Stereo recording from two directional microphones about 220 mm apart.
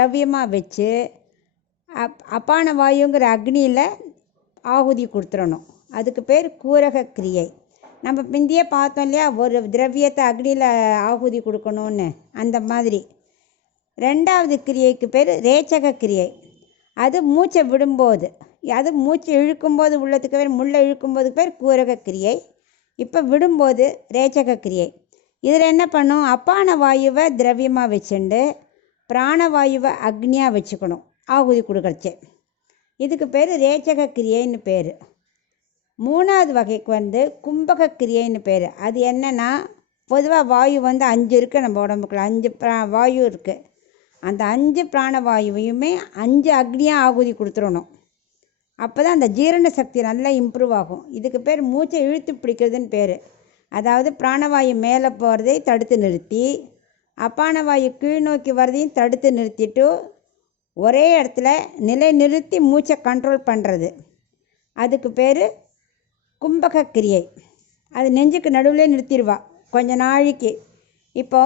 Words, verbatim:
திரவியமாக வச்சு அப் அப்பான வாயுங்கிற அக்னியில் ஆகுதி கொடுத்துடணும். அதுக்கு பேர் கூரக கிரியை. நம்ம முந்தையே பார்த்தோம் இல்லையா, ஒரு திரவியத்தை அக்னியில் ஆகுதி கொடுக்கணும்னு, அந்த மாதிரி. ரெண்டாவது கிரியைக்கு பேர் ரேச்சக கிரியை. அது மூச்சை விடும்போது, அது மூச்சை இழுக்கும்போது உள்ளதுக்கு பேர், முள்ளை இழுக்கும்போது பேர் கூரக கிரியை. இப்போ விடும்போது ரேச்சக கிரியை. இதில் என்ன பண்ணும், அப்பான வாயுவை திரவியமாக வச்சுண்டு பிராணவாயுவை அக்னியாக வச்சுக்கணும் ஆகுதி கொடுக்கறச்சு. இதுக்கு பேர் ரேச்சக கிரியைன்னு பேர். மூணாவது வகைக்கு வந்து கும்பக கிரியைன்னு பேர். அது என்னென்னா, பொதுவாக வாயு வந்து அஞ்சு இருக்குது நம்ம உடம்புக்குள்ள, அஞ்சு பிரா வாயு இருக்குது. அந்த அஞ்சு பிராணவாயுவையுமே அஞ்சு அக்னியாக ஆகுதி கொடுத்துடணும். அப்போ தான் அந்த ஜீரண சக்தி நல்லா இம்ப்ரூவ் ஆகும். இதுக்கு பேர் மூச்சை இழுத்து பிடிக்கிறதுன்னு பேர். அதாவது பிராணவாயு மேலே போகிறதை தடுத்து நிறுத்தி, அப்பான வாயு கீழ் நோக்கி வர்றதையும் தடுத்து நிறுத்திட்டு ஒரே இடத்துல நிலை நிறுத்தி மூச்சை கண்ட்ரோல் பண்ணுறது. அதுக்கு பேர் கும்பக கிரியை. அது நெஞ்சுக்கு நடுவில் நிறுத்திடுவா கொஞ்ச நாளைக்கு. இப்போ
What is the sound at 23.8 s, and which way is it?
A woman's voice, 50° left (ahead or behind).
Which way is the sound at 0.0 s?
50° left (ahead or behind).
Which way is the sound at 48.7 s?
50° left (ahead or behind).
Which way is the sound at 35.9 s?
45° left (ahead or behind).